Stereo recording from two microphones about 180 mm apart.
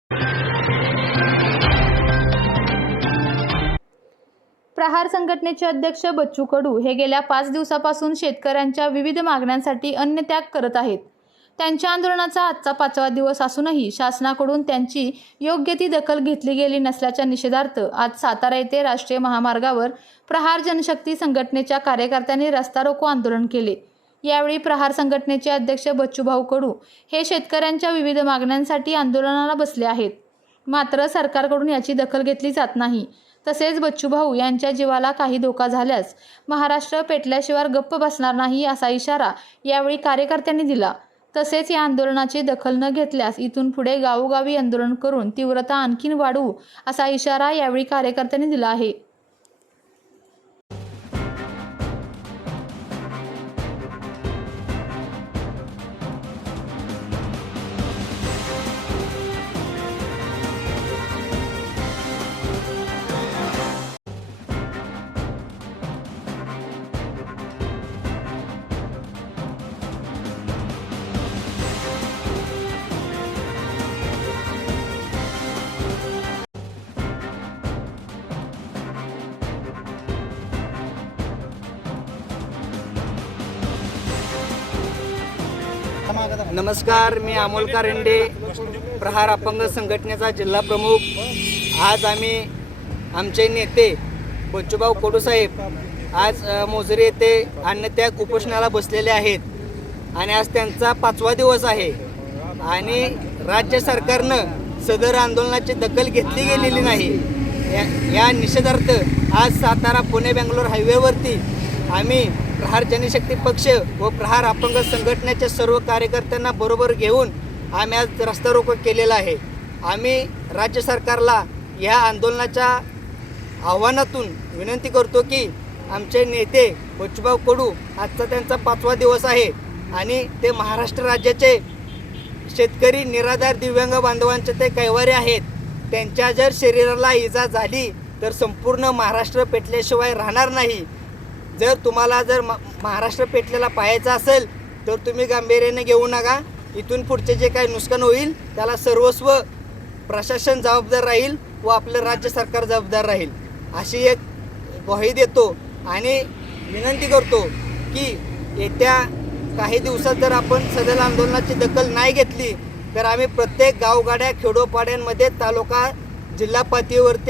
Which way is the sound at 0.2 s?
Centre (ahead or behind).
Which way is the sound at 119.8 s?
Centre (ahead or behind).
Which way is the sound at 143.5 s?
5° right (ahead or behind).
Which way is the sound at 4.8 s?
15° right (ahead or behind).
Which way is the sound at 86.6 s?
10° right (ahead or behind).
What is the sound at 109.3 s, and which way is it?
Speech, centre (ahead or behind).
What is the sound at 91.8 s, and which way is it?
Speech, 5° right (ahead or behind).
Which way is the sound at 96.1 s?
5° right (ahead or behind).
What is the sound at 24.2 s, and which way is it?
A woman's voice, centre (ahead or behind).